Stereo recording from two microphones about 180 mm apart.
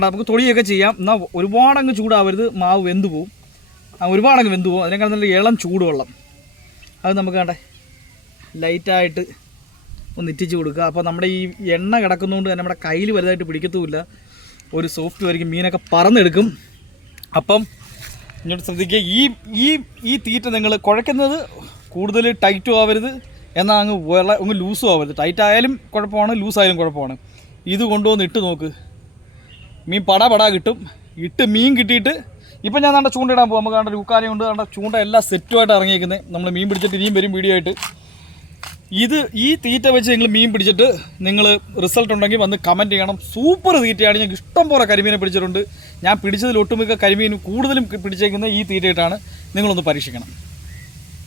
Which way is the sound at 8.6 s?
55° left (ahead or behind).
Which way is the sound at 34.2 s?
5° left (ahead or behind).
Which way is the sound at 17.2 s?
65° left (ahead or behind).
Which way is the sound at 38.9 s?
35° left (ahead or behind).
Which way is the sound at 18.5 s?
45° left (ahead or behind).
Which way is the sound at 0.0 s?
65° left (ahead or behind).